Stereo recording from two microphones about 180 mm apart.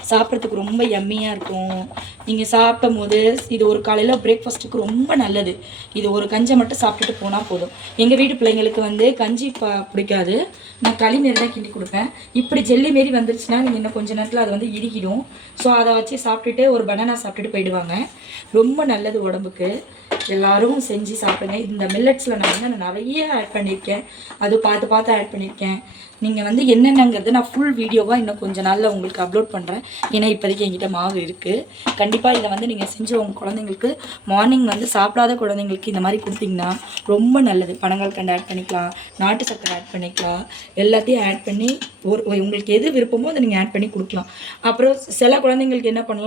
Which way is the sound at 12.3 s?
90° right.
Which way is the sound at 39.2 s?
60° right (ahead or behind).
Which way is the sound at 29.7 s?
35° right (ahead or behind).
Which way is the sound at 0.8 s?
65° right (ahead or behind).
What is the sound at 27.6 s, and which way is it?
Speech, 25° right (ahead or behind).